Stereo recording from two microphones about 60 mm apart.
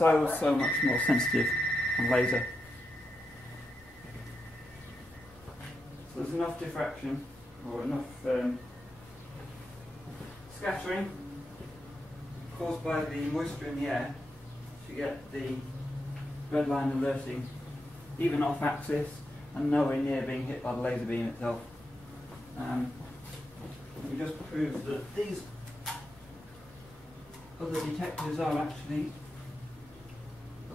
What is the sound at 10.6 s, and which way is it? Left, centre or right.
Speech, centre.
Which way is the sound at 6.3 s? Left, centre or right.
Centre.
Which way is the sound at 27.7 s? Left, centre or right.
Centre.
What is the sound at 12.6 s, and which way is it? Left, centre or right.
Speech, centre.